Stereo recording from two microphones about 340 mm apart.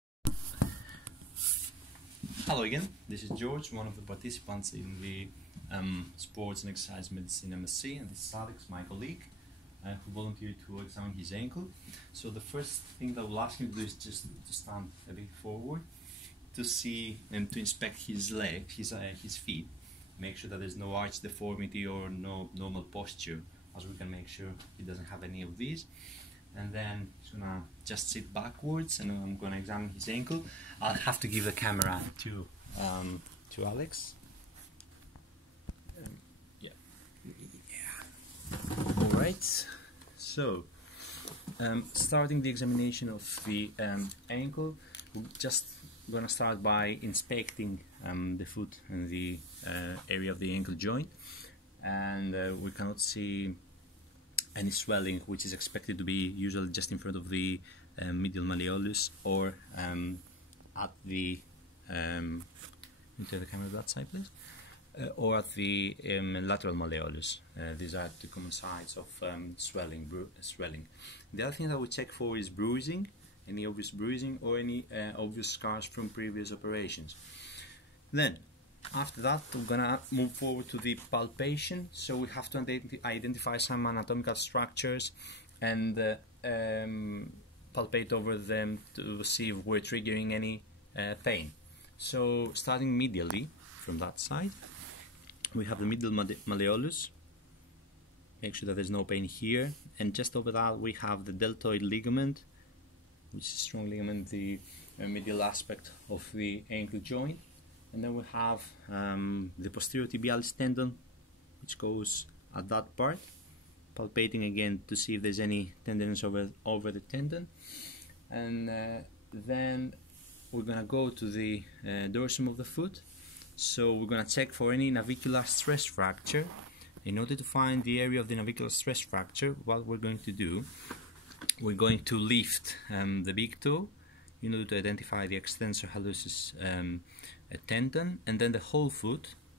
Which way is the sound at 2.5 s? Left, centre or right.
Centre.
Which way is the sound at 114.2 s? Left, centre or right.
Left.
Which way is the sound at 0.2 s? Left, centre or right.
Right.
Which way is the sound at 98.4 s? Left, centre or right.
Left.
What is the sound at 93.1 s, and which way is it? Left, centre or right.
Speech, left.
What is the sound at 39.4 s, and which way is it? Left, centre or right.
Speech, left.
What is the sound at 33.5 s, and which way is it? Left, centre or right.
Speech, left.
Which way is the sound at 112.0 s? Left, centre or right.
Left.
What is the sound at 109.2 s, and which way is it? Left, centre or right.
Speech, left.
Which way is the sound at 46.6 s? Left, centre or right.
Left.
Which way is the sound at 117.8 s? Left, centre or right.
Left.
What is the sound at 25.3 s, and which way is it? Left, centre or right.
Speech, centre.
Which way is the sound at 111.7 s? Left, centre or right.
Left.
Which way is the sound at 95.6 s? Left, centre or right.
Left.